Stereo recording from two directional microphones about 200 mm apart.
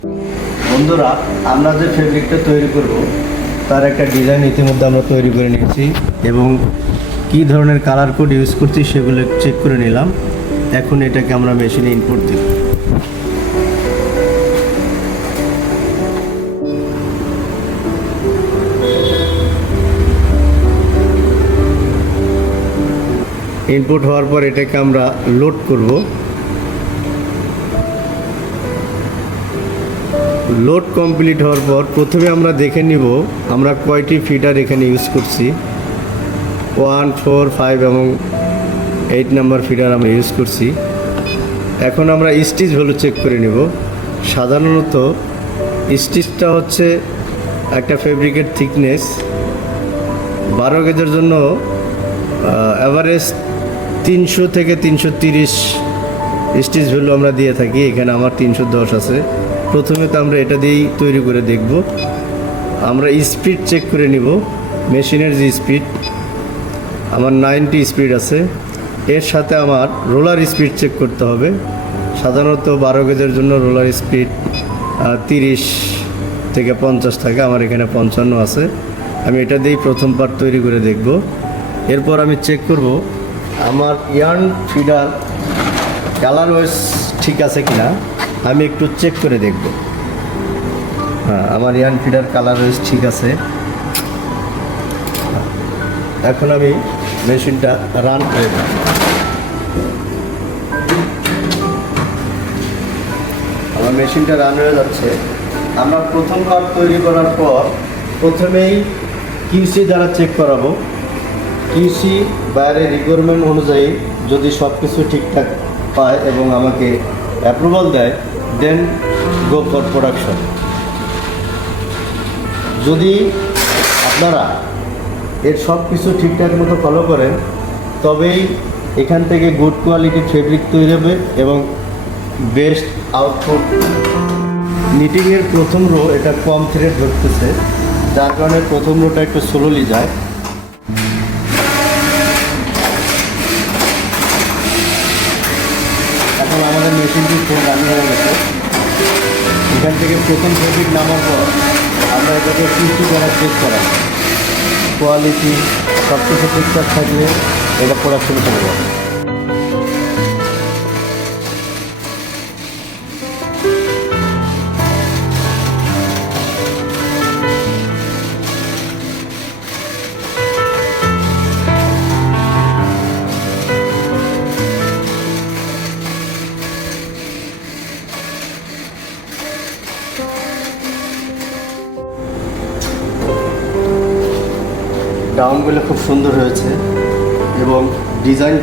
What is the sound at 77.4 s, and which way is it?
A man's voice, 50° right (ahead or behind).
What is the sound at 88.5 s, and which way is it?
Speech, 55° right (ahead or behind).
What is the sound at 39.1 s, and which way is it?
Speech, 40° right (ahead or behind).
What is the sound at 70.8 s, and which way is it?
A man's voice, 45° right (ahead or behind).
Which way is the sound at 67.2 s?
50° right (ahead or behind).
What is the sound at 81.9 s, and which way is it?
Speech, 60° right (ahead or behind).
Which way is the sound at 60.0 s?
50° right (ahead or behind).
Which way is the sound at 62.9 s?
50° right (ahead or behind).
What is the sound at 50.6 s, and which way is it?
Speech, 50° right (ahead or behind).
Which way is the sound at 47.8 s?
55° right (ahead or behind).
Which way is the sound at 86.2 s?
70° right (ahead or behind).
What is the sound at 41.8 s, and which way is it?
Speech, 45° right (ahead or behind).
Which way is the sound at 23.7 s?
50° right (ahead or behind).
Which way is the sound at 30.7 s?
50° right (ahead or behind).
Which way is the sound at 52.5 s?
50° right (ahead or behind).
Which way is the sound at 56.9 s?
50° right (ahead or behind).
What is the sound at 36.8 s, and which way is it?
Speech, 40° right (ahead or behind).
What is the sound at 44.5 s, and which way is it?
Speech, 45° right (ahead or behind).